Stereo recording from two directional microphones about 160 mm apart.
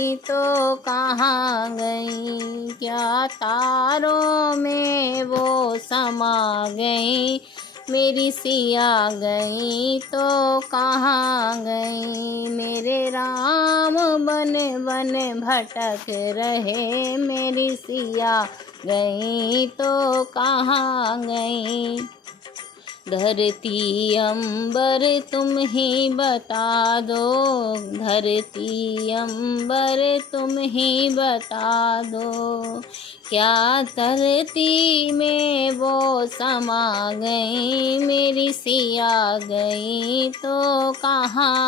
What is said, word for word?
तो कहाँ गई, क्या तारों में वो समा गई, मेरी सिया गई तो कहाँ गई। मेरे राम बन बन भटक रहे, मेरी सिया गई तो कहाँ गई। धरती अंबर तुम ही बता दो, धरती अंबर तुम ही बता दो, क्या धरती में वो समा गई, मेरी सिया गई तो कहाँ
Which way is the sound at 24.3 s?
20° left (ahead or behind).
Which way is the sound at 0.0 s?
20° left (ahead or behind).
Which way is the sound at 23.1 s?
30° left (ahead or behind).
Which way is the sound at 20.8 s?
30° left (ahead or behind).